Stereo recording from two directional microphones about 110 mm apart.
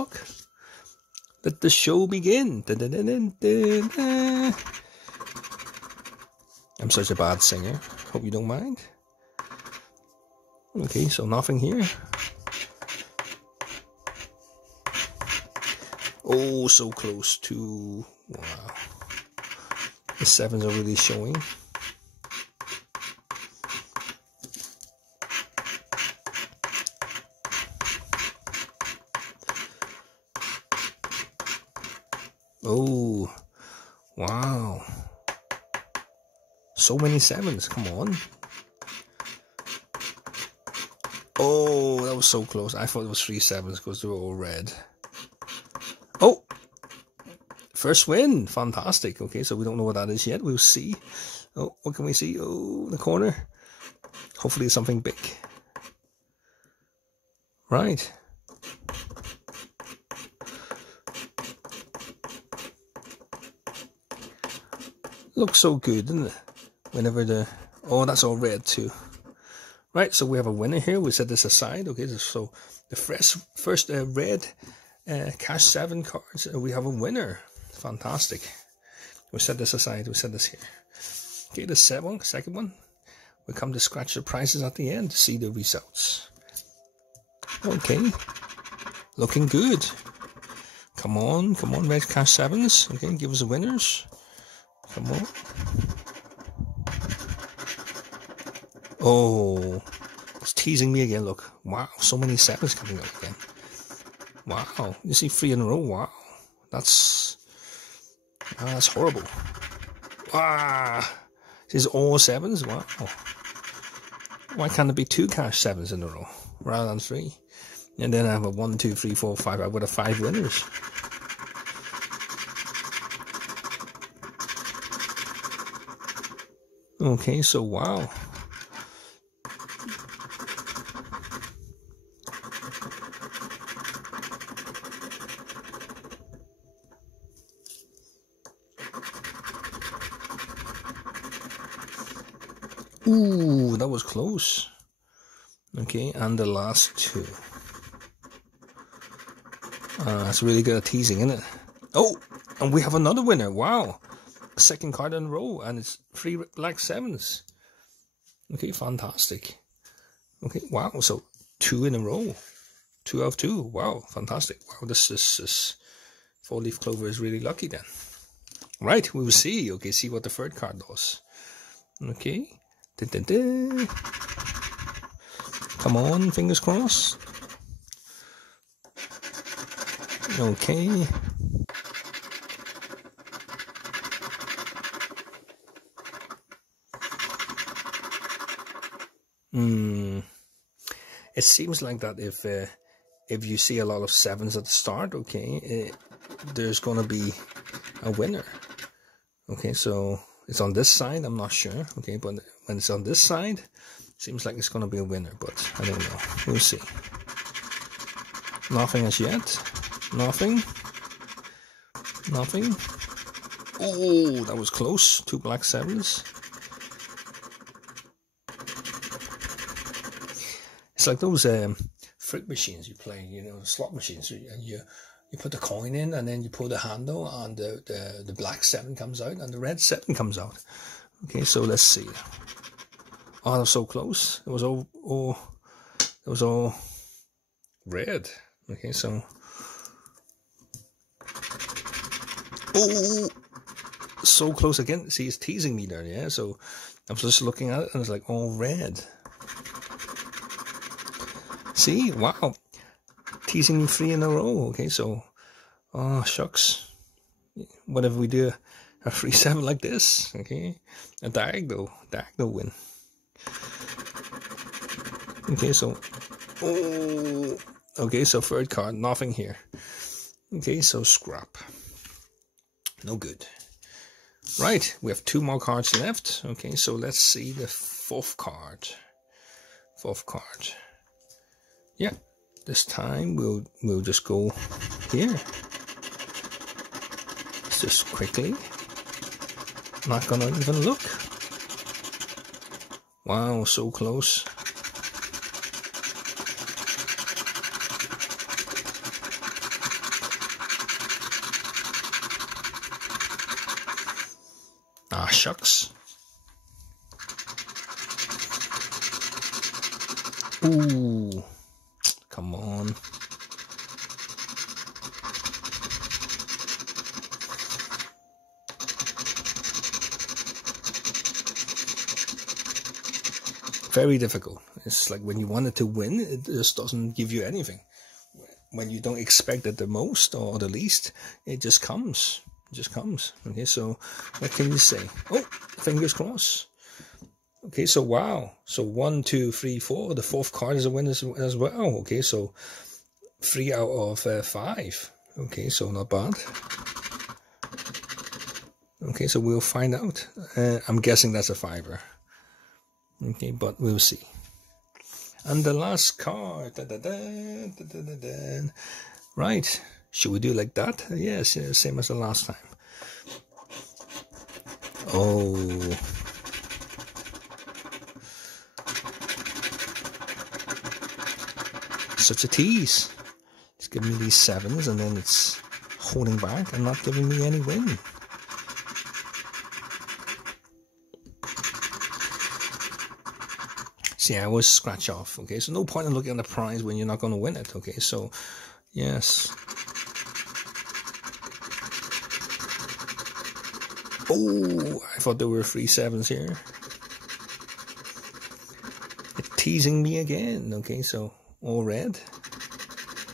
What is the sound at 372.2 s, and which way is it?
Speech, 40° left (ahead or behind).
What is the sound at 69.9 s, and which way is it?
Speech, 20° left (ahead or behind).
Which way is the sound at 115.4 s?
5° left (ahead or behind).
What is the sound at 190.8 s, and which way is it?
Speech, 20° left (ahead or behind).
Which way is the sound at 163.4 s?
15° left (ahead or behind).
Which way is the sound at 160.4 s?
25° left (ahead or behind).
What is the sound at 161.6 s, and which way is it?
Speech, 10° left (ahead or behind).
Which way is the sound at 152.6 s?
30° left (ahead or behind).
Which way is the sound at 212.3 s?
35° left (ahead or behind).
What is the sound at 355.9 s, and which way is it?
Speech, centre (ahead or behind).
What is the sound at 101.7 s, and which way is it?
Speech, 35° left (ahead or behind).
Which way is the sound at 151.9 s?
30° left (ahead or behind).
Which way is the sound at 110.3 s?
50° left (ahead or behind).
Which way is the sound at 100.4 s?
50° left (ahead or behind).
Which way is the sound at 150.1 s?
25° left (ahead or behind).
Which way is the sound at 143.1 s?
35° left (ahead or behind).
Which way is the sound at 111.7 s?
35° left (ahead or behind).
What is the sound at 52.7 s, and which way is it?
Speech, 20° left (ahead or behind).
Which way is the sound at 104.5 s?
60° left (ahead or behind).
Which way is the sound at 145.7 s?
20° left (ahead or behind).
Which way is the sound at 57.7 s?
20° left (ahead or behind).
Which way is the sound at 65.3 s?
25° left (ahead or behind).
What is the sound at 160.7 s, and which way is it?
Speech, 35° left (ahead or behind).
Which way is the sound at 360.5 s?
20° left (ahead or behind).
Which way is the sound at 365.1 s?
30° left (ahead or behind).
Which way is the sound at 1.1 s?
25° left (ahead or behind).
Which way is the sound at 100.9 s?
20° left (ahead or behind).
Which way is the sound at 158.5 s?
60° right (ahead or behind).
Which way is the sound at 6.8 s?
25° left (ahead or behind).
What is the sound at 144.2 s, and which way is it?
Speech, 15° left (ahead or behind).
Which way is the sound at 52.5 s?
35° left (ahead or behind).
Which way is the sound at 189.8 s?
5° left (ahead or behind).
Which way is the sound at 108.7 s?
40° left (ahead or behind).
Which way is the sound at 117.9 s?
15° left (ahead or behind).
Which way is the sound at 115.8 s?
5° right (ahead or behind).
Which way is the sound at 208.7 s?
35° left (ahead or behind).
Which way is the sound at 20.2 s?
25° left (ahead or behind).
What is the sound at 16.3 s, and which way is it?
Speech, 25° left (ahead or behind).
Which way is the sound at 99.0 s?
60° left (ahead or behind).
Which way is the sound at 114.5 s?
40° left (ahead or behind).